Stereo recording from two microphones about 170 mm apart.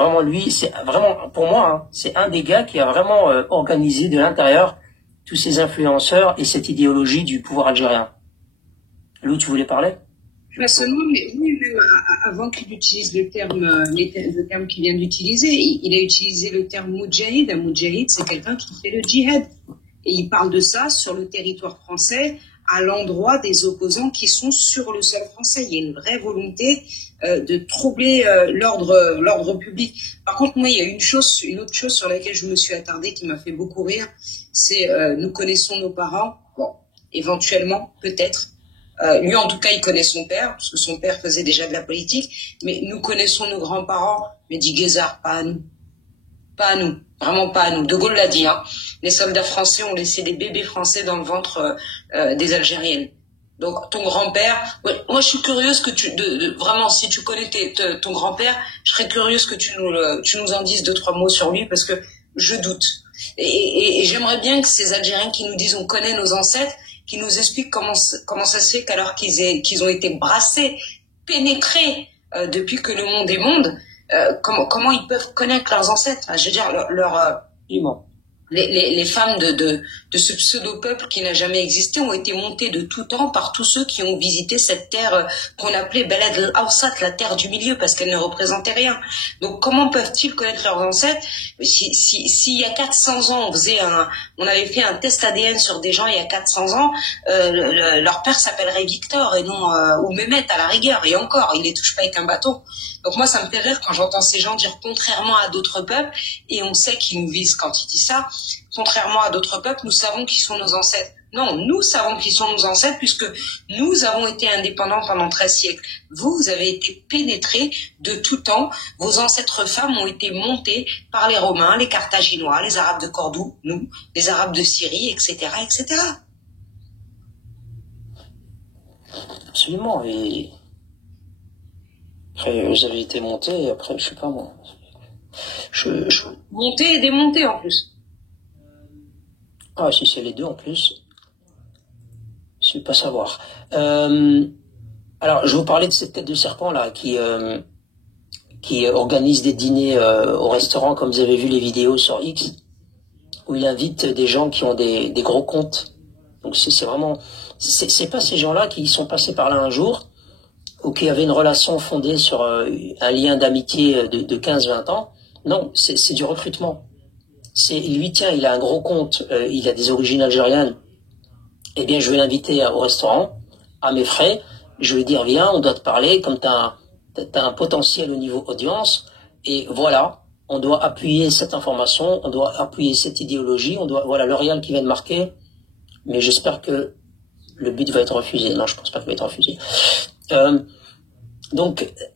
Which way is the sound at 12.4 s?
30° left (ahead or behind).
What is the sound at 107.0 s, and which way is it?
Speech, 30° left (ahead or behind).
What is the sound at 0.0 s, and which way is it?
A woman's voice, 30° left (ahead or behind).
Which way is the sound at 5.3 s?
30° left (ahead or behind).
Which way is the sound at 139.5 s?
30° left (ahead or behind).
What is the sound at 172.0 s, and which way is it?
Speech, 30° left (ahead or behind).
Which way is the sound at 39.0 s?
30° left (ahead or behind).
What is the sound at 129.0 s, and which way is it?
Zipper, 30° left (ahead or behind).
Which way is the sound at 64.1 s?
30° left (ahead or behind).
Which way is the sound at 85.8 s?
30° left (ahead or behind).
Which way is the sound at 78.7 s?
30° left (ahead or behind).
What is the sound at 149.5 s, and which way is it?
Speech, 30° left (ahead or behind).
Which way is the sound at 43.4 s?
30° left (ahead or behind).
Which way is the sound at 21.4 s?
30° left (ahead or behind).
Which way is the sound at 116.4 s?
30° left (ahead or behind).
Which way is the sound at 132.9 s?
30° left (ahead or behind).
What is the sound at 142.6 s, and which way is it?
Speech, 30° left (ahead or behind).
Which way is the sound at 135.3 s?
30° left (ahead or behind).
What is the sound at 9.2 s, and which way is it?
Speech, 30° left (ahead or behind).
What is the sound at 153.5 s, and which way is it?
Speech, 30° left (ahead or behind).